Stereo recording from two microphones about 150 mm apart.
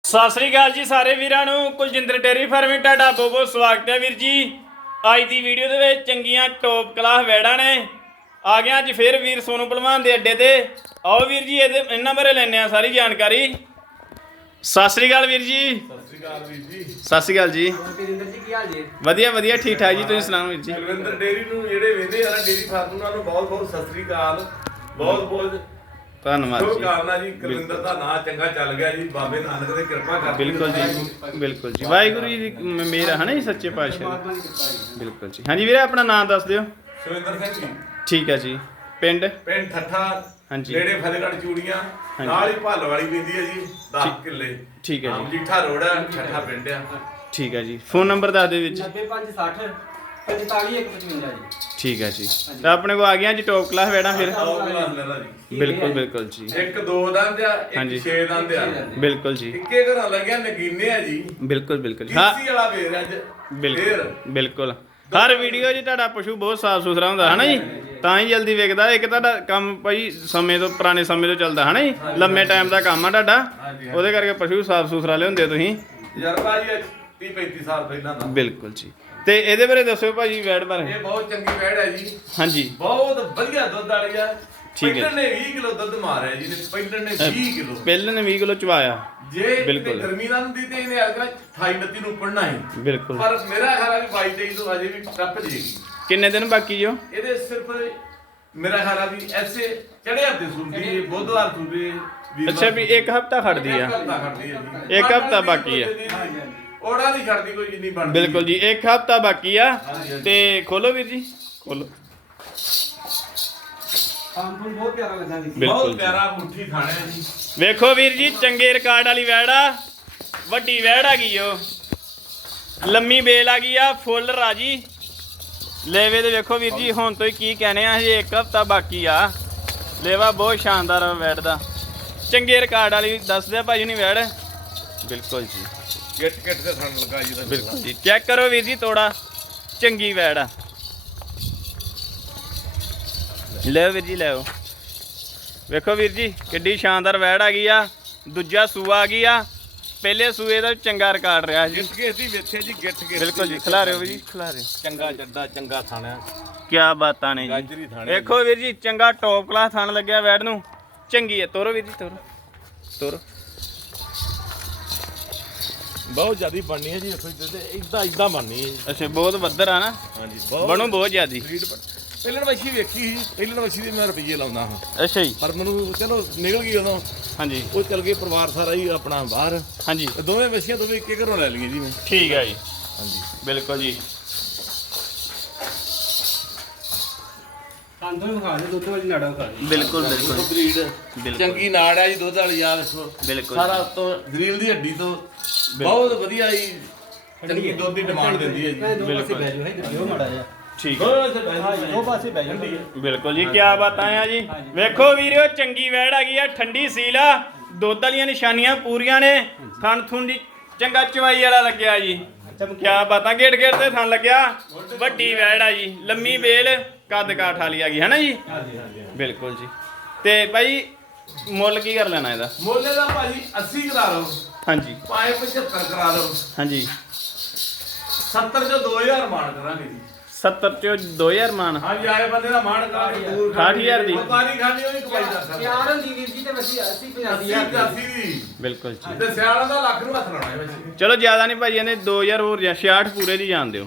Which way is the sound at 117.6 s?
5° right (ahead or behind).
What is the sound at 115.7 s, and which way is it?
Speech, 25° left (ahead or behind).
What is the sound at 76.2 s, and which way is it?
Speech, 10° left (ahead or behind).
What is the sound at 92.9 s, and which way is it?
A man's voice, 10° right (ahead or behind).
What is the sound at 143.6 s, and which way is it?
Speech, centre (ahead or behind).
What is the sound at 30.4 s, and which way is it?
A man's voice, centre (ahead or behind).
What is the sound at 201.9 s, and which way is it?
Speech, 25° right (ahead or behind).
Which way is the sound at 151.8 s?
90° right.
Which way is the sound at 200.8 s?
15° left (ahead or behind).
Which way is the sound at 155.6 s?
15° right (ahead or behind).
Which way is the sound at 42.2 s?
Centre (ahead or behind).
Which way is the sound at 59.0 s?
Centre (ahead or behind).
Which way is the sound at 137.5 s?
5° left (ahead or behind).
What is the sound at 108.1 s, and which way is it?
A man's voice, 5° right (ahead or behind).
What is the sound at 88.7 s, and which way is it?
A man's voice, 10° right (ahead or behind).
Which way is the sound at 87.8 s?
10° right (ahead or behind).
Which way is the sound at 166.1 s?
65° right (ahead or behind).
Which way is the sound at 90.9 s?
10° left (ahead or behind).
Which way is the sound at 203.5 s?
15° right (ahead or behind).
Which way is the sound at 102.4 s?
5° right (ahead or behind).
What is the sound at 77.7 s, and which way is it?
A man's voice, 5° left (ahead or behind).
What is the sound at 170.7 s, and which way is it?
Speech, centre (ahead or behind).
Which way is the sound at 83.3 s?
10° left (ahead or behind).